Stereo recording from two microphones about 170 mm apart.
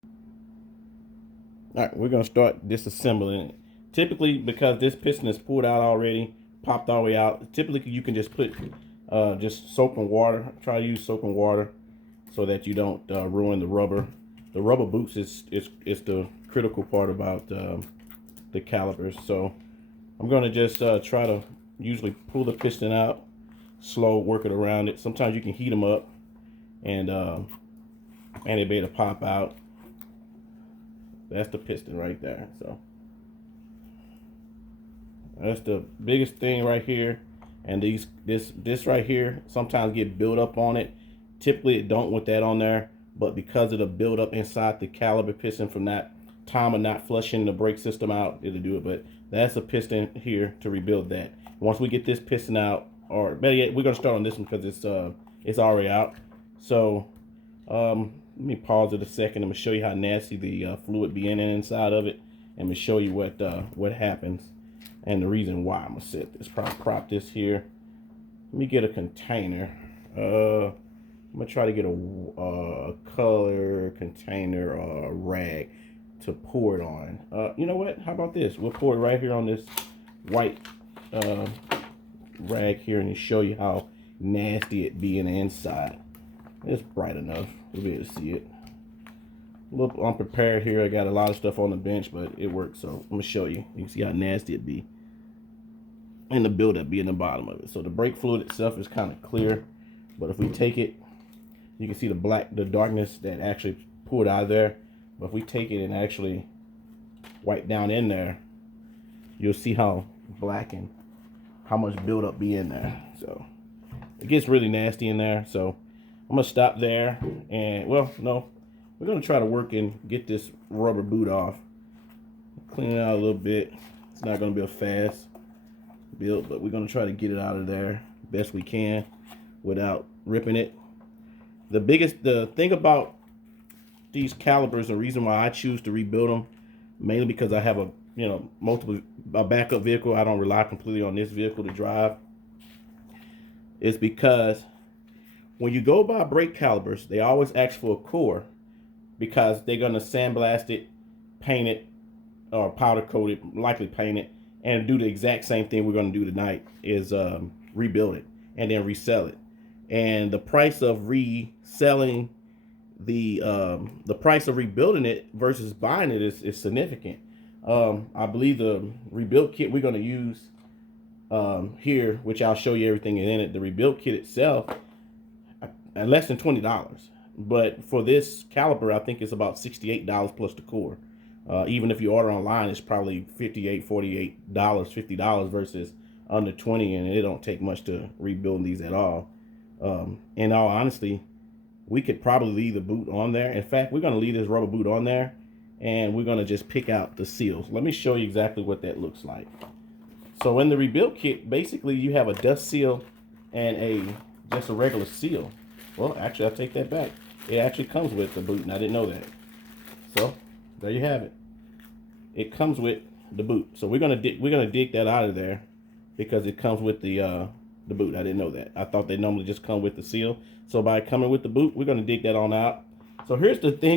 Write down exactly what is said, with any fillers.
All right, we're gonna start disassembling it. Typically, because this piston is pulled out already, popped all the way out, typically you can just put uh, just soap and water. Try to use soap and water so that you don't uh, ruin the rubber. The rubber boots is, is, is the critical part about uh, the calipers. So I'm gonna just uh, try to usually pull the piston out, slow, work it around it. Sometimes you can heat them up and uh, and they be able to pop out. That's the piston right there. So that's the biggest thing right here. And these this this right here sometimes get built up on it. Typically it don't with that on there, but because of the build up inside the caliper piston from that time of not flushing the brake system out, it'll do it. But that's a piston here to rebuild that. Once we get this piston out, or better yet, we're gonna start on this one because it's uh it's already out. So um let me pause it a second. I'm gonna show you how nasty the uh, fluid be in and inside of it, and I'm gonna show you what uh, what happens and the reason why. I'm gonna set this, prop, prop this here. Let me get a container. Uh, I'm gonna try to get a, a color container or a rag to pour it on. Uh, you know what? How about this? We'll pour it right here on this white uh, rag here and show you how nasty it be in the inside. It's bright enough. You'll be able to see it. A little unprepared here. I got a lot of stuff on the bench, but it works. So I'm gonna show you. You can see how nasty it be, and the buildup be in the bottom of it. So the brake fluid itself is kind of clear, but if we take it, you can see the black, the darkness that actually poured out of there. But if we take it and actually wipe down in there, you'll see how black and how much buildup be in there. So it gets really nasty in there. So I'm gonna stop there, and well, no, we're gonna try to work and get this rubber boot off. Clean it out a little bit. It's not gonna be a fast build, but we're gonna try to get it out of there best we can without ripping it. The biggest, the thing about these calipers, the reason why I choose to rebuild them, mainly because I have a, you know, multiple, a backup vehicle. I don't rely completely on this vehicle to drive. It's because when you go buy brake calipers, they always ask for a core because they're going to sandblast it, paint it, or powder coat it, likely paint it, and do the exact same thing we're going to do tonight is um, rebuild it and then resell it. And the price of reselling the um, the price of rebuilding it versus buying it is, is significant. Um, I believe the rebuild kit we're going to use um, here, which I'll show you everything in it, the rebuild kit itself, at less than twenty dollars, but for this caliper I think it's about sixty-eight dollars plus the core. Uh, even if you order online, it's probably fifty-eight, forty-eight dollars, fifty dollars versus under twenty, and it don't take much to rebuild these at all. Um, in all honesty, we could probably leave the boot on there. In fact, we're going to leave this rubber boot on there, and we're going to just pick out the seals. Let me show you exactly what that looks like. So in the rebuild kit, basically you have a dust seal and a just a regular seal. Well, actually, I'll take that back. It actually comes with the boot, and I didn't know that. So there you have it. It comes with the boot. So we're gonna dig, we're gonna dig that out of there because it comes with the uh, the boot. I didn't know that. I thought they normally just come with the seal. So by coming with the boot, we're gonna dig that on out. So here's the thing.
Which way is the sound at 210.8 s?
30° left (ahead or behind).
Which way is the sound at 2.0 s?
60° left (ahead or behind).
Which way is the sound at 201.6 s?
30° left (ahead or behind).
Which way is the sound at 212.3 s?
35° left (ahead or behind).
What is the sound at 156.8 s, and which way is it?
Speech, 40° left (ahead or behind).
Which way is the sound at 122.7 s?
35° left (ahead or behind).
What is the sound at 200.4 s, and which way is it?
Speech, 30° left (ahead or behind).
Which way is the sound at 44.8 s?
35° left (ahead or behind).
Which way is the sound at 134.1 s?
35° left (ahead or behind).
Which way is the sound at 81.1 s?
30° left (ahead or behind).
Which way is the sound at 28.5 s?
35° left (ahead or behind).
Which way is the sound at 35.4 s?
35° left (ahead or behind).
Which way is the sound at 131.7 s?
40° left (ahead or behind).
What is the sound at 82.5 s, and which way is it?
Speech, 30° left (ahead or behind).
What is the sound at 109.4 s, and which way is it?
Speech, 40° left (ahead or behind).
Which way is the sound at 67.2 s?
30° left (ahead or behind).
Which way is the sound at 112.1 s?
20° left (ahead or behind).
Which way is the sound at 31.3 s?
35° left (ahead or behind).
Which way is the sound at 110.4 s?
20° left (ahead or behind).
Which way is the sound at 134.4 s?
40° left (ahead or behind).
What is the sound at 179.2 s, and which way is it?
Speech, 35° left (ahead or behind).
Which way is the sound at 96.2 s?
40° left (ahead or behind).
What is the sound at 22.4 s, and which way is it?
Speech, 35° left (ahead or behind).